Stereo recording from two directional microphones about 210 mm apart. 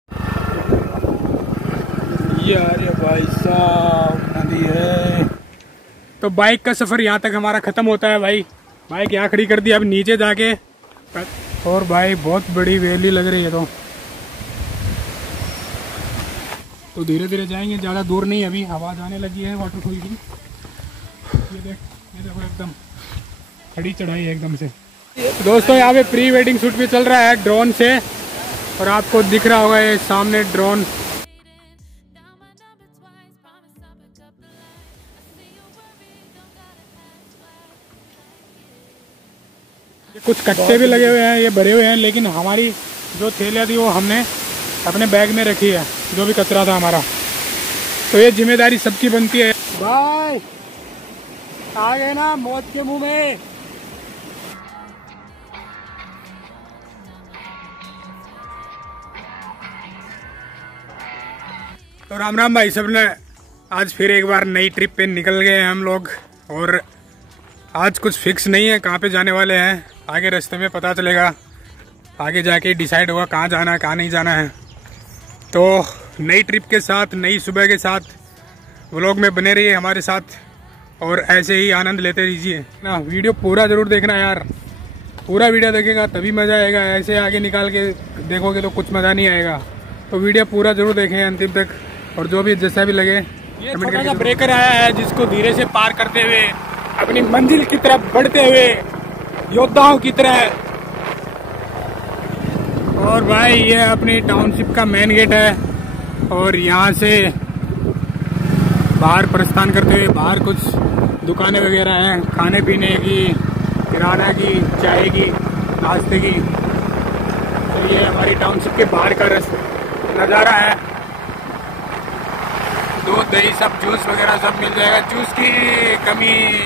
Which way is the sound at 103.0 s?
10° left (ahead or behind).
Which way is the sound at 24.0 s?
45° right (ahead or behind).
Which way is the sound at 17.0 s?
5° left (ahead or behind).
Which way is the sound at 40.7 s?
10° right (ahead or behind).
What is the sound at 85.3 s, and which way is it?
Speech, 20° left (ahead or behind).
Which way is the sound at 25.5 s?
Centre (ahead or behind).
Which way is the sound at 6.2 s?
5° left (ahead or behind).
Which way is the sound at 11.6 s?
15° left (ahead or behind).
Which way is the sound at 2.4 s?
35° left (ahead or behind).